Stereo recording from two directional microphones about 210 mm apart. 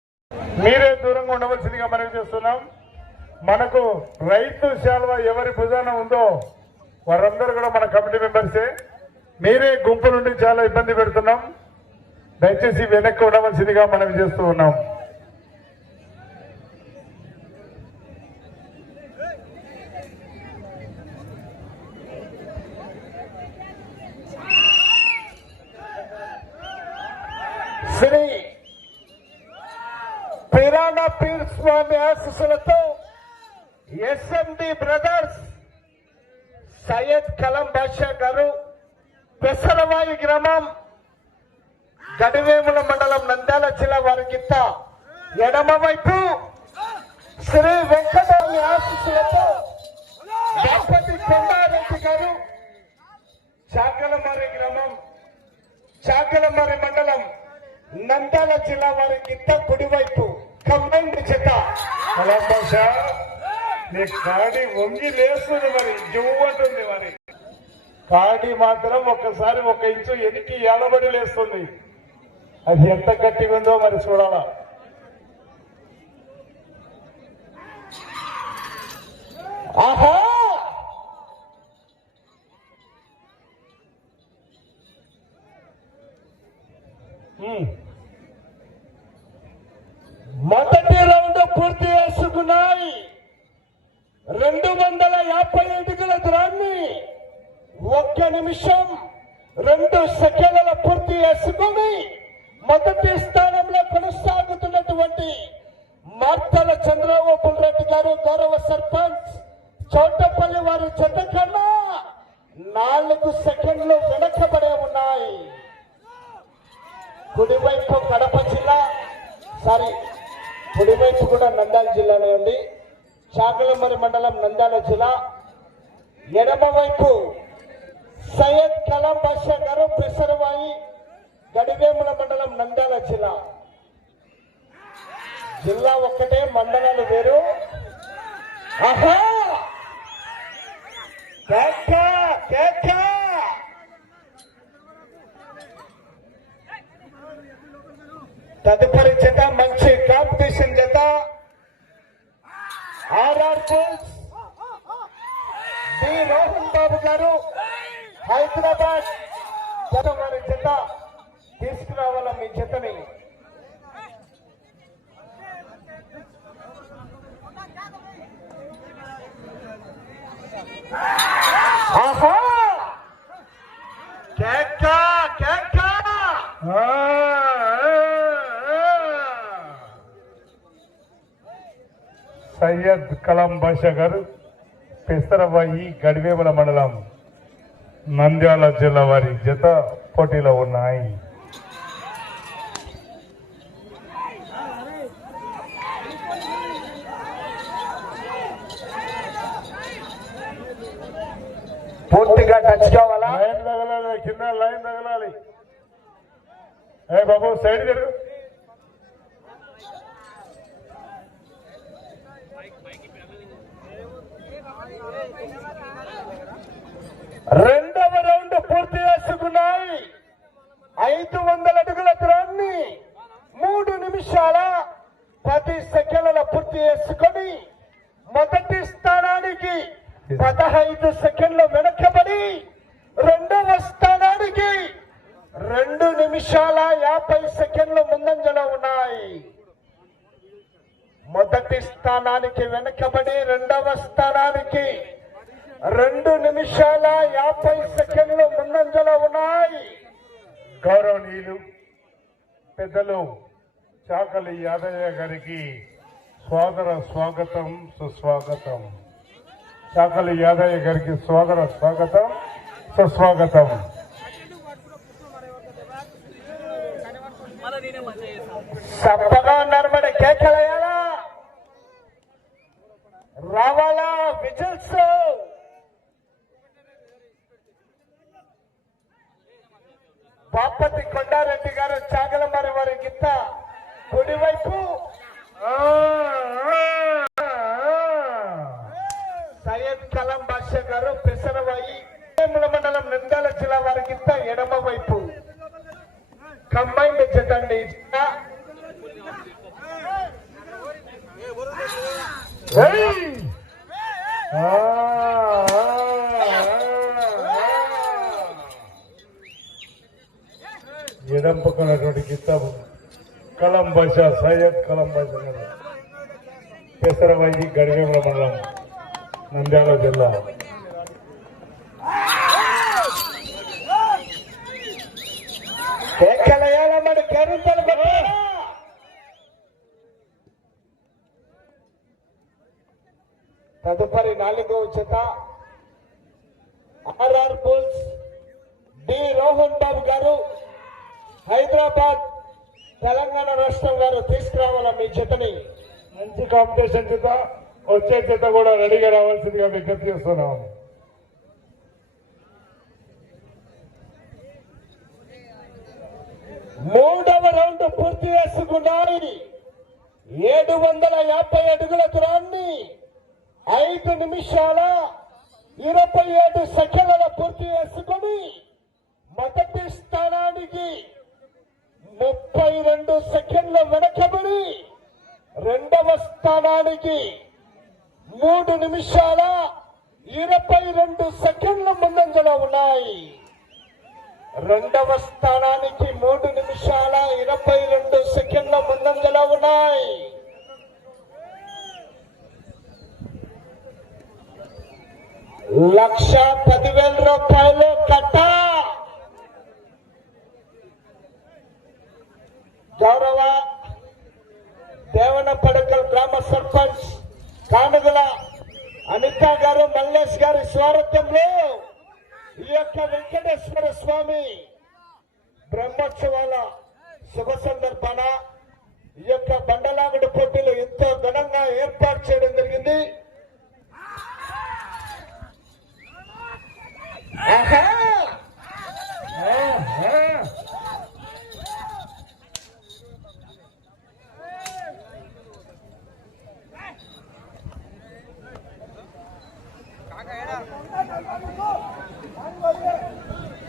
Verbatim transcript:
మీరే దూరంగా ఉండవలసిందిగా మనవి చేస్తున్నాం. మనకు రైతు శాల్వా ఎవరి భుజాన ఉందో వారందరూ కూడా మన కమిటీ మెంబర్సే. మీరే గుంపు నుండి చాలా ఇబ్బంది పెడుతున్నాం. దయచేసి వెనక్కి ఉండవలసిందిగా మనవి చేస్తూ ఉన్నాం. శ్రీ పిరాణా పీర్ స్వామి ఆశీస్సులతో ఎస్ఎండి బ్రదర్స్ సయ్యద్ కలం బాషా గారు పెసరవాయి గ్రామం గడివేముల మండలం నంద్యాల జిల్లా వారికింత ఎడమ వైపు శ్రీ వెంకటస్వామి ఆశీస్సులతో గణపతి కొండారెడ్డి గారు చాకలమారి గ్రామం చాకలమారి మండలం నంద్యాల జిల్లా వారికింత కుడివైపు కంబైండ్ చెత్త కలం బాషా నీ కాడి వంగి లేస్తుంది మరి జువ్వంటుంది మరి కాడి మాత్రం ఒక్కసారి ఒక ఇంచు ఎనికి ఎలబడి లేస్తుంది. అది ఎంత గట్టిగా ఉందో మరి చూడాలా. ఆహా మొదటి రౌండ్ పూర్తి చేసుకున్నాయి. రెండు వందల యాభై అడుగుల దూరాన్ని ఒక్క నిమిషం రెండు సెకండ్ల పూర్తి చేసుకుని మొదటి స్థానంలో కొనసాగుతున్నటువంటి మార్తల చంద్రబాబు రెడ్డి గారు గౌరవ సర్పంచ్ చౌటపల్లి వారి చెత్త కన్నా నాలుగు సెకండ్లు వెనకబడే ఉన్నాయి. కుడివైపు కడప జిల్లా సారీ కుడివైపు కూడా నంద్యాల జిల్లాలో ఉంది. చాకలమరి మండలం నంద్యాల జిల్లా. ఎడమ వైపు సయ్యద్ కలాం బాషా గారు పెసరవాయి గడివేముల మండలం నంద్యాల జిల్లా. జిల్లా ఒక్కటే, మండలాలు వేరు. ఆహా తదుపరి జత మంచి కాంపిటీషన్ జత ఆర్ఆర్ బుల్స్ డి రోహన్ బాబు గారు హైదరాబాద్ వారి జత తీసుకురావాల మీ జతని. ఆహా కేక కేక సయ్యద్ కలాం బాషా గారు పెసరవాయి గడివేముల మండలం నంద్యాల జిల్లా వారి జత పోటీలో ఉన్నాయి. పూర్తిగా టచ్ కావాలా? లైన్ తగలాలి, కింద లైన్ తగలాలి. ఏ బాబు సైడ్ జరుగు. రెండవ రౌండ్ పూర్తి చేసుకున్నాయి. ఐదు వందల అడుగుల దూరాన్ని మూడు నిమిషాల పది సెకండ్ల పూర్తి చేసుకొని మొదటి స్థానానికి పదహైదు సెకండ్లు వెనకబడి రెండవ స్థానానికి రెండు నిమిషాల యాభై సెకండ్లు ముందంజలో ఉన్నాయి. మొదటి స్థానానికి వెనకబడి రెండవ స్థానానికి రెండు నిమిషాల యాభై సెకండ్లు ముందంజలో ఉన్నాయి. గౌరవనీయులు పెద్దలు చాకలి యాదయ్య గారికి స్వాగత స్వాగతం సుస్వాగతం. చాకలి యాదయ్య గారికి స్వాగత స్వాగతం సుస్వాగతం. సప్పగా నర్మడి కేకలయ్యాలా రావాలా విజిల్స్. బాపతి కొండారెడ్డి గారు చాగలమారి వారి గిత్త కుడివైపు, సయ్యద్ కలాం బాషా గారు పెసరవాయి మండలం నంద్యాల జిల్లా వారి గిత్త ఎడమ వైపు. కంబైన్డ్ జతండి ఎడం పక్కనటువంటి గిత్త కలాం బాషా సయ్యద్ కలాం బాషా గారు పెసరవాయి గడిగండ్ల మండలం నంద్యాల జిల్లా. మరి కేరింతలు తదుపరి నాలుగవ జత ఆర్ఆర్ బుల్స్ డి రోహన్ బాబు గారు హైదరాబాద్ తెలంగాణ రాష్ట్రం గారు తీసుకురావాలా మీ జతని. మంచి కాంపిటీషన్ జత, వచ్చే జత కూడా రెడీగా రావాల్సిందిగా విజ్ఞప్తి చేస్తున్నాం. మూడవ రౌండ్ పూర్తి చేసుకున్నాయి. ఏడు వందల యాభై అడుగుల దూరాన్ని ఐదు నిమిషాల ఇరవై ఏడు సెకండ్ల పూర్తి చేసుకుని మొదటి స్థానానికి ముప్పై రెండు సెకండ్ల వెనకబడి రెండవ స్థానానికి మూడు నిమిషాల ఇరవై రెండు సెకండ్ల ముందంజలో ఉన్నాయి. రెండవ స్థానానికి మూడు నిమిషాల ఇరవై రెండు సెకండ్ల ముందంజలో ఉన్నాయి. లక్ష పదివేల రూపాయలు కట్ట. గౌరవ దేవనపడకల్ గ్రామ సర్పంచ్ కానుగుల అనిత గారు మల్లేష్ గారి స్వాగతంలో ఈ యొక్క వెంకటేశ్వర స్వామి బ్రహ్మోత్సవాల శుభ సందర్భాన ఈ యొక్క బండలాగుడు పోటీలు ఎంతో ఘనంగా ఏర్పాటు చేయడం జరిగింది.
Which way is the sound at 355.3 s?
50° left (ahead or behind).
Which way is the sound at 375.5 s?
25° right (ahead or behind).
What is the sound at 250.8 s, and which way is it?
A man's voice, 10° left (ahead or behind).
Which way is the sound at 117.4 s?
25° right (ahead or behind).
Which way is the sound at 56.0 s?
50° right (ahead or behind).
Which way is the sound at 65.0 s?
35° right (ahead or behind).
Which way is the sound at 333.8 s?
30° right (ahead or behind).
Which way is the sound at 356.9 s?
30° right (ahead or behind).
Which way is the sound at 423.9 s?
Centre (ahead or behind).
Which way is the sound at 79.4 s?
5° left (ahead or behind).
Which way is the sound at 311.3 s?
40° right (ahead or behind).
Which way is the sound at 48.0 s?
15° right (ahead or behind).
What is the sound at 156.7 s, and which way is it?
A man's voice, 50° right (ahead or behind).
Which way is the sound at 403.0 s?
30° right (ahead or behind).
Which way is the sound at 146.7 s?
5° right (ahead or behind).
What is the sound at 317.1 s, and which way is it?
A man's voice, 40° right (ahead or behind).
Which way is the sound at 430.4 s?
30° right (ahead or behind).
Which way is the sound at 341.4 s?
30° right (ahead or behind).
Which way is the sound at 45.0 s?
10° right (ahead or behind).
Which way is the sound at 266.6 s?
5° right (ahead or behind).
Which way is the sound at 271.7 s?
15° right (ahead or behind).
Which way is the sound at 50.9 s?
55° right (ahead or behind).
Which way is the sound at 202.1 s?
5° left (ahead or behind).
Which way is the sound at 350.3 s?
30° right (ahead or behind).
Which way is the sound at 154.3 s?
20° right (ahead or behind).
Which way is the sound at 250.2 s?
30° right (ahead or behind).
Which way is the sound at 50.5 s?
30° right (ahead or behind).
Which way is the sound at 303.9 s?
10° right (ahead or behind).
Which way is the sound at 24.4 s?
10° left (ahead or behind).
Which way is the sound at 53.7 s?
45° right (ahead or behind).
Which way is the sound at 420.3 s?
35° right (ahead or behind).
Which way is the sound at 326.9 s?
40° right (ahead or behind).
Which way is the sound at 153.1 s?
40° right (ahead or behind).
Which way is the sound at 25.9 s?
Centre (ahead or behind).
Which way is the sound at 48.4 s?
20° right (ahead or behind).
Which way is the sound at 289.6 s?
Centre (ahead or behind).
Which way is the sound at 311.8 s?
35° right (ahead or behind).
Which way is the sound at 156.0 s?
55° right (ahead or behind).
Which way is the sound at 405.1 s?
30° right (ahead or behind).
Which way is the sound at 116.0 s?
Centre (ahead or behind).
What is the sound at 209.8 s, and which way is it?
Chatter, centre (ahead or behind).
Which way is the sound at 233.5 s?
5° left (ahead or behind).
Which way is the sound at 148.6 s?
40° right (ahead or behind).